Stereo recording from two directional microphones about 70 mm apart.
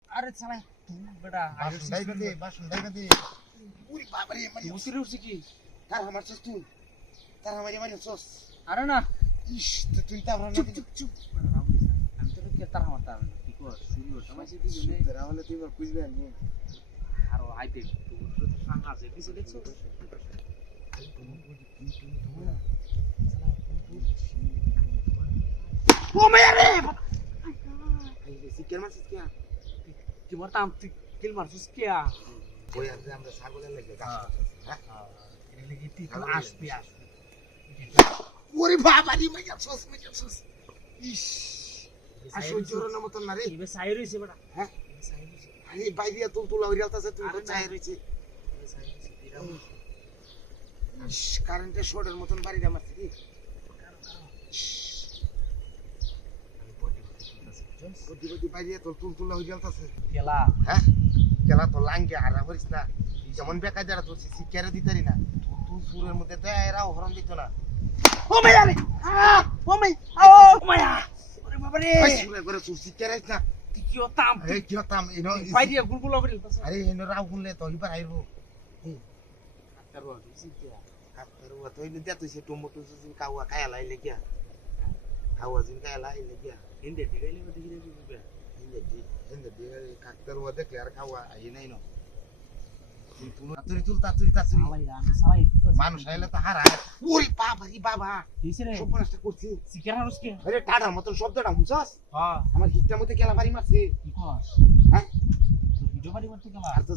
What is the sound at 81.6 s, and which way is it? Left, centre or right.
Speech, centre.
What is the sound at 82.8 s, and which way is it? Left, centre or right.
A man's voice, left.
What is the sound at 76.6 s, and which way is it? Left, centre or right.
A man's voice, centre.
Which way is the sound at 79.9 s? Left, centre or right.
Left.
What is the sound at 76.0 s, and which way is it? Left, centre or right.
A man's voice, left.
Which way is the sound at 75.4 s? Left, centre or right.
Left.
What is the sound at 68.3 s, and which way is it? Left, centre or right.
Speech, centre.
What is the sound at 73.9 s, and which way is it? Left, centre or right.
A man's voice, left.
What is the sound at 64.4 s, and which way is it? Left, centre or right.
Speech, centre.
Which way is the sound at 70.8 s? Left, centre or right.
Left.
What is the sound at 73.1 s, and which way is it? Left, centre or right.
Speech, centre.